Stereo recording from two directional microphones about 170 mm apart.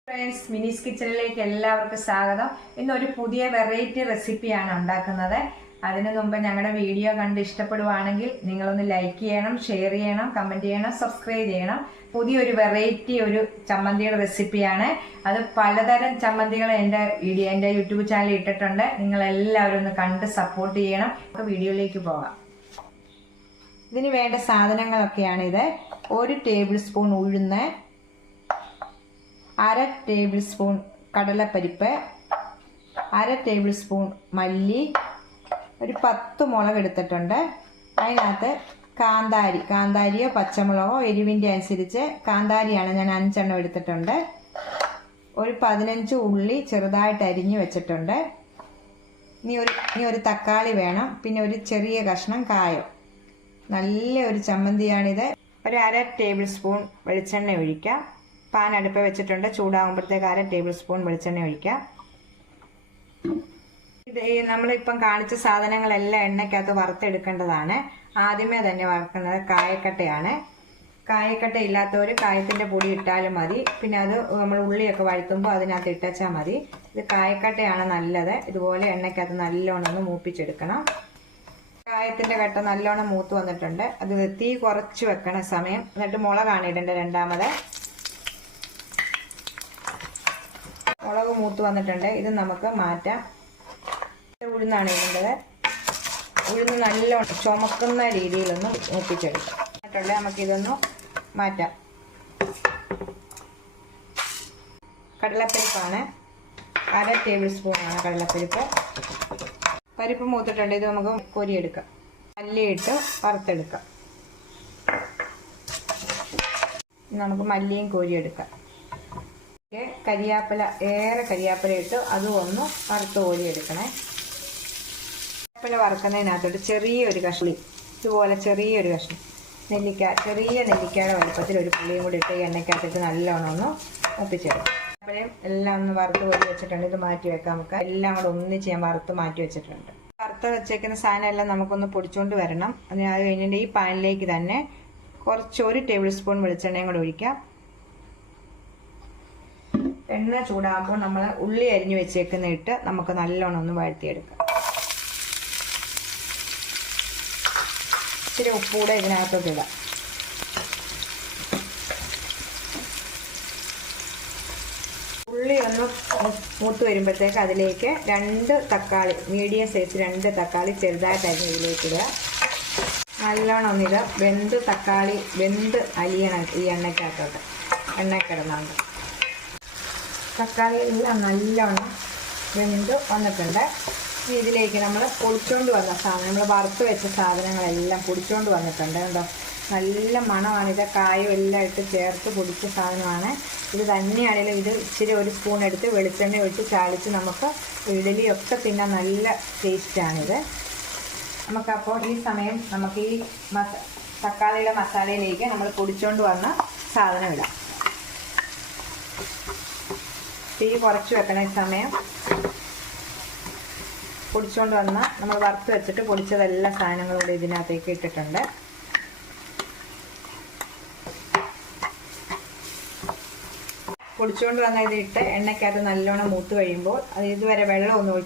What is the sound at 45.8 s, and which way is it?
Speech, 35° left (ahead or behind).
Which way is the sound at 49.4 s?
40° left (ahead or behind).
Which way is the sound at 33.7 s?
35° left (ahead or behind).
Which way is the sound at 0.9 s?
Centre (ahead or behind).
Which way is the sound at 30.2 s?
30° left (ahead or behind).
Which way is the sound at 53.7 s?
40° left (ahead or behind).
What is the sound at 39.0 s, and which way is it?
A woman's voice, 35° left (ahead or behind).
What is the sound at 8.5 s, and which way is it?
A woman's voice, 5° right (ahead or behind).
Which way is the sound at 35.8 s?
30° left (ahead or behind).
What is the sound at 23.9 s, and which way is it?
A woman's voice, 30° left (ahead or behind).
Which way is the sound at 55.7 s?
90° right.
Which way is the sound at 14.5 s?
Centre (ahead or behind).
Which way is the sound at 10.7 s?
5° left (ahead or behind).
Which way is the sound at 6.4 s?
Centre (ahead or behind).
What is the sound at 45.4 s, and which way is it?
A woman's voice, 40° left (ahead or behind).